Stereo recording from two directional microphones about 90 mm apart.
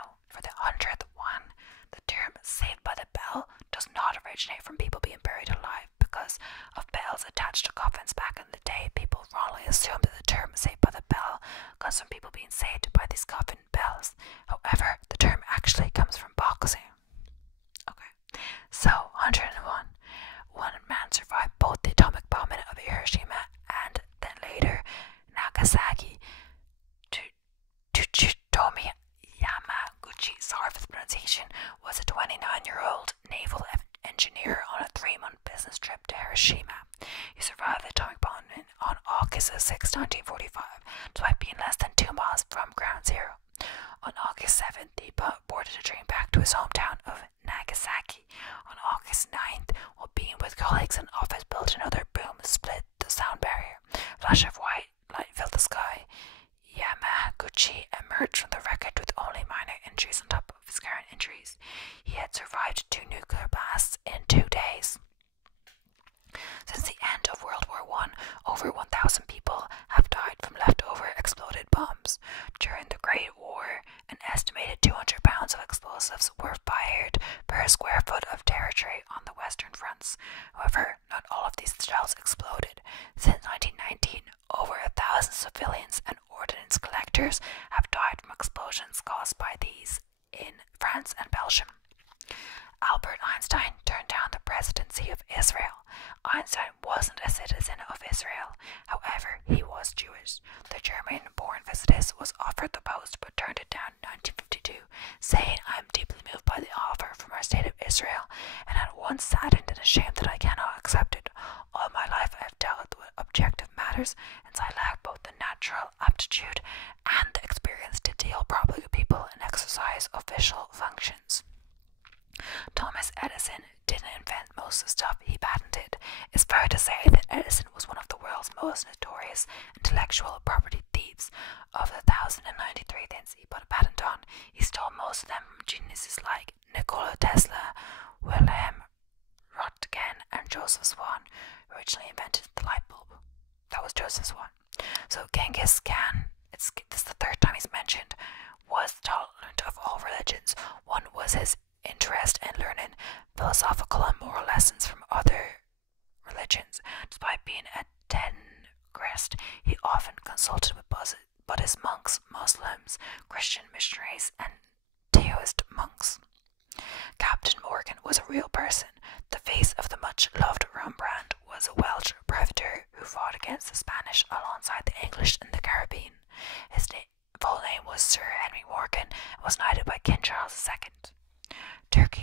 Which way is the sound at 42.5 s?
50° right (ahead or behind).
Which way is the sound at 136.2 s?
10° right (ahead or behind).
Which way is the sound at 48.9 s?
30° left (ahead or behind).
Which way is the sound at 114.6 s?
10° left (ahead or behind).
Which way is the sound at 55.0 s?
10° right (ahead or behind).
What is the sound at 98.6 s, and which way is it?
Whispering, 20° right (ahead or behind).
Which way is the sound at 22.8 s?
45° left (ahead or behind).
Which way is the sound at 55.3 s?
30° right (ahead or behind).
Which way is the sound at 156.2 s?
35° right (ahead or behind).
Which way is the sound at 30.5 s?
40° left (ahead or behind).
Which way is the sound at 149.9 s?
40° right (ahead or behind).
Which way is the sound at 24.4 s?
20° right (ahead or behind).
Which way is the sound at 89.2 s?
30° left (ahead or behind).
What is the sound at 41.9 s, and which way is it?
Whispering, 40° right (ahead or behind).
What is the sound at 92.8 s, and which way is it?
Whispering, 45° left (ahead or behind).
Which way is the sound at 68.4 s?
50° right (ahead or behind).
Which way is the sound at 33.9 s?
45° right (ahead or behind).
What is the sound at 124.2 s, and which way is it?
Speech, 35° left (ahead or behind).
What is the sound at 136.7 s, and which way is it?
Whispering, 40° right (ahead or behind).